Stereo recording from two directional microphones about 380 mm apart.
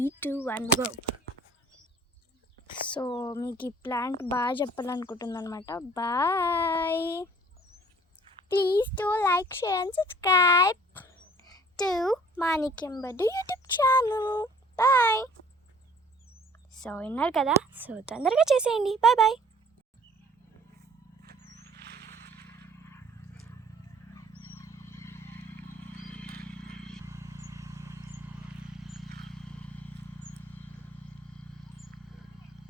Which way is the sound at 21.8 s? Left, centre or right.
Right.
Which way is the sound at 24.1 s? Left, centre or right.
Centre.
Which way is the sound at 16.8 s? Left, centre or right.
Centre.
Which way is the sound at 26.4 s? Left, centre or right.
Centre.